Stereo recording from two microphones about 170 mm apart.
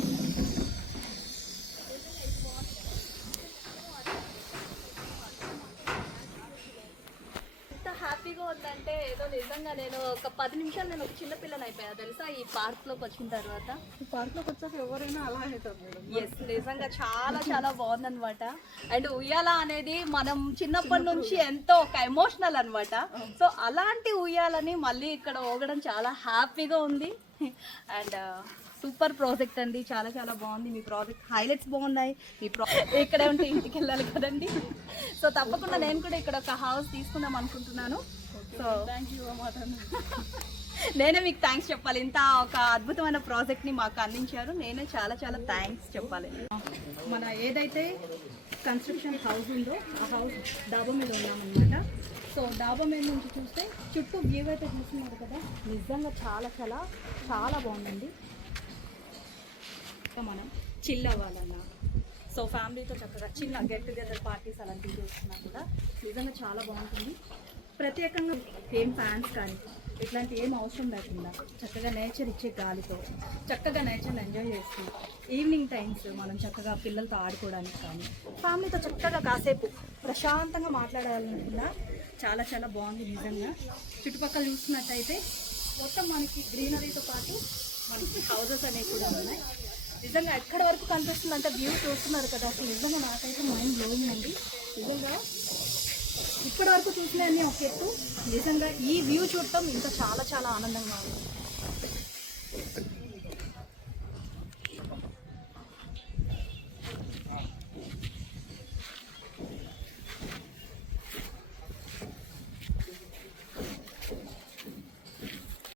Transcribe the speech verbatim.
హ్యాపీగా ఉందంటే ఏదో నిజంగా నేను ఒక పది నిమిషాలు నేను ఒక చిన్న పిల్లని అయిపోయా తెలుసా ఈ పార్క్ లోకి వచ్చిన తర్వాత. ఈ పార్క్ లోకి వచ్చాక ఎవరైనా అలా అవుతారు మేడం. ఎస్, నిజంగా చాలా చాలా బాగుంది అనమాట. అండ్ ఉయ్యాల అనేది మనం చిన్నప్పటి నుంచి ఎంతో ఒక ఎమోషనల్ అనమాట. సో అలాంటి ఉయ్యాలని మళ్ళీ ఇక్కడ ఊగడం చాలా హ్యాపీగా ఉంది. అండ్ సూపర్ ప్రాజెక్ట్ అండి, చాలా చాలా బాగుంది. మీ ప్రాజెక్ట్ హైలైట్స్ బాగున్నాయి. మీ ప్రా ఇక్కడే ఉంటే ఇంటికి వెళ్ళాలి కదండి. సో తప్పకుండా నేను కూడా ఇక్కడ ఒక హౌస్ తీసుకుందాం అనుకుంటున్నాను. సో థ్యాంక్ యూ అన్నమాట. నేనే మీకు థ్యాంక్స్ చెప్పాలి, ఇంత ఒక అద్భుతమైన ప్రాజెక్ట్ని మాకు అందించారు. నేనే చాలా చాలా థ్యాంక్స్ చెప్పాలి. మన ఏదైతే కన్స్ట్రక్షన్ హౌస్ ఉందో ఆ హౌస్ డాబా మీద ఉన్నామన్నమాట. సో డాబా మీద నుంచి చూస్తే చుట్టూ వ్యూ అయితే చూస్తున్నారు కదా, నిజంగా చాలా చాలా చాలా బాగుందండి. మనం చిల్ అవ్వాలన్నా, సో ఫ్యామిలీతో చక్కగా చిన్న గెట్ టుగెదర్ పార్టీస్ అలాంటివి చేస్తున్నా కూడా నిజంగా చాలా బాగుంటుంది. ప్రత్యేకంగా ఏం ఫ్యాన్స్ కానీ ఇట్లాంటి ఏం అవసరం లేకుండా చక్కగా నేచర్ ఇచ్చే గాలితో చక్కగా నేచర్ని ఎంజాయ్ చేస్తూ ఈవినింగ్ టైమ్స్ మనం చక్కగా పిల్లలతో ఆడుకోవడానికి కానీ ఫ్యామిలీతో చక్కగా కాసేపు ప్రశాంతంగా మాట్లాడాలనుకున్నా చాలా చాలా బాగుంది నిజంగా. చుట్టుపక్కల చూస్తున్నట్టయితే మొత్తం మనకి గ్రీనరీతో పాటు మనకి హౌసెస్ అనేవి కూడా ఉన్నాయి. నిజంగా ఎక్కడి వరకు కనిపిస్తుంది అంటే వ్యూ చూస్తున్నారు కదా, అసలు నిజంగా నాకైతే మైండ్ బ్లోయింగ్ అండి. నిజంగా ఇప్పటి వరకు చూసినాయన్నీ ఒక ఎత్తు, నిజంగా ఈ వ్యూ చూడటం ఇంకా చాలా చాలా ఆనందంగా ఉంది.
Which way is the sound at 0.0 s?
55° left (ahead or behind).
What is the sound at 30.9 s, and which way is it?
Speech, 15° left (ahead or behind).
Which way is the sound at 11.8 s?
Centre (ahead or behind).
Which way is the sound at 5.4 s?
Centre (ahead or behind).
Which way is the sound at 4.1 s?
Centre (ahead or behind).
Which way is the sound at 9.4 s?
Centre (ahead or behind).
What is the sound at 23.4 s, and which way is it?
A woman's voice, 5° right (ahead or behind).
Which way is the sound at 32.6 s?
Centre (ahead or behind).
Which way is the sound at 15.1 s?
15° left (ahead or behind).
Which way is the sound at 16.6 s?
Centre (ahead or behind).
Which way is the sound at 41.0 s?
5° right (ahead or behind).